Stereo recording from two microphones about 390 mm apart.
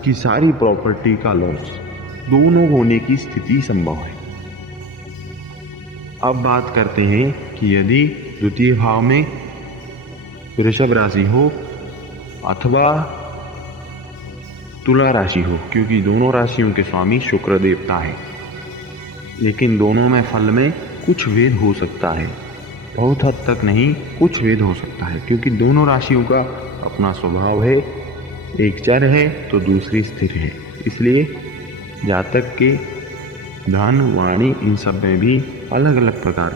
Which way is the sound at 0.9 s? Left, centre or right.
Left.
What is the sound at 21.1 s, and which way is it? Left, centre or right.
Speech, left.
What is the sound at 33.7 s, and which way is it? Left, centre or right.
Speech, right.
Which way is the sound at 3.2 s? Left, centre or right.
Left.